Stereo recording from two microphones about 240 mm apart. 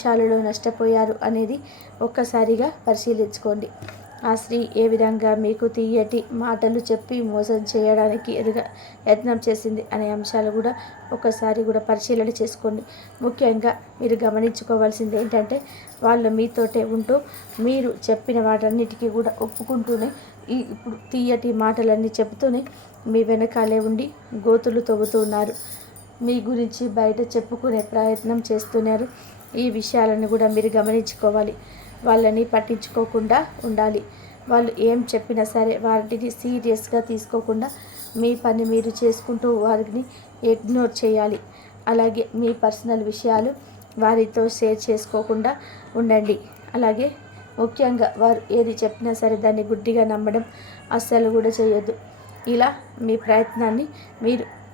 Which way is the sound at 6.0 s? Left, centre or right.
Centre.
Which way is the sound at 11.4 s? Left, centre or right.
Left.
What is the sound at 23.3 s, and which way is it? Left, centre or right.
A woman's voice, left.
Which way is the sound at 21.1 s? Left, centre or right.
Left.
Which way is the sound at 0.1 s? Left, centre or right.
Left.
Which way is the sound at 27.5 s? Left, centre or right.
Left.